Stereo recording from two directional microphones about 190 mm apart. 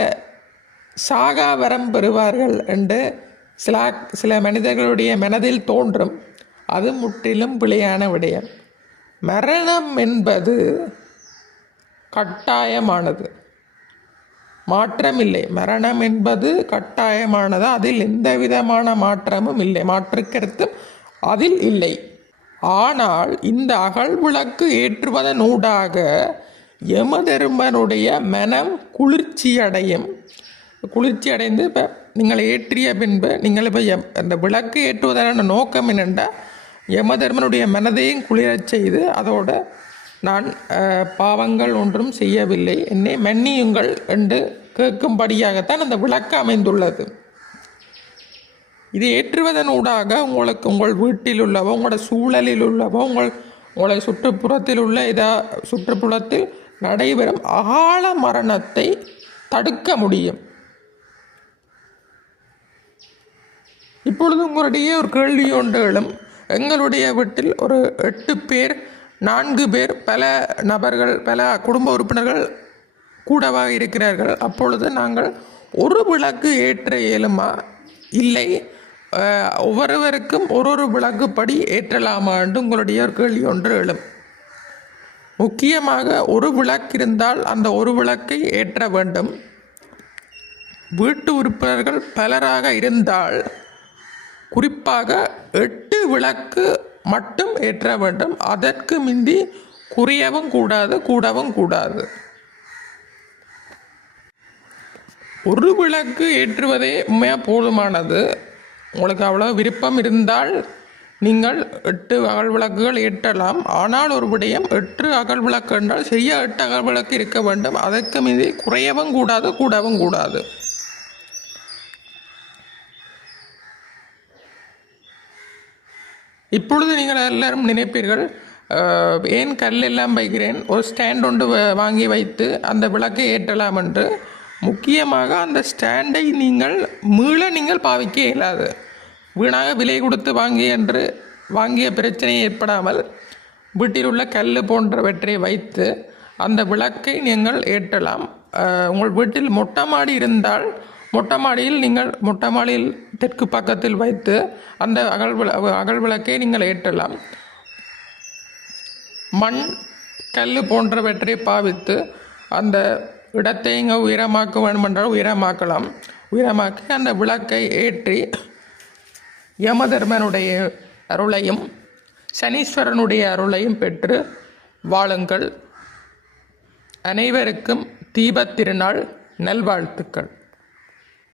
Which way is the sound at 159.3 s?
20° left (ahead or behind).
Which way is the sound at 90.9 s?
35° left (ahead or behind).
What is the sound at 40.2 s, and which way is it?
Speech, 50° left (ahead or behind).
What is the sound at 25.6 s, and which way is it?
A man's voice, 35° left (ahead or behind).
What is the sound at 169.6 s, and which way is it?
A man's voice, 15° left (ahead or behind).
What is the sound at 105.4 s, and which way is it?
A man's voice, 35° left (ahead or behind).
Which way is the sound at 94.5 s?
35° left (ahead or behind).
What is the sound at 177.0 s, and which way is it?
A man's voice, 15° left (ahead or behind).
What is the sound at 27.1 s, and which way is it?
A man's voice, 35° left (ahead or behind).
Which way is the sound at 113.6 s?
35° left (ahead or behind).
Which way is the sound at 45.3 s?
35° left (ahead or behind).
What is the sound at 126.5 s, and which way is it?
A man's voice, 20° left (ahead or behind).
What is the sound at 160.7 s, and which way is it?
A man's voice, 15° left (ahead or behind).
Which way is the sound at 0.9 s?
35° left (ahead or behind).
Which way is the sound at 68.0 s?
30° left (ahead or behind).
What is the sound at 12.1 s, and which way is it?
Speech, 30° left (ahead or behind).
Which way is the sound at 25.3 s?
15° left (ahead or behind).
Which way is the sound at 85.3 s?
25° left (ahead or behind).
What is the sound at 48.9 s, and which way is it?
A man's voice, 35° left (ahead or behind).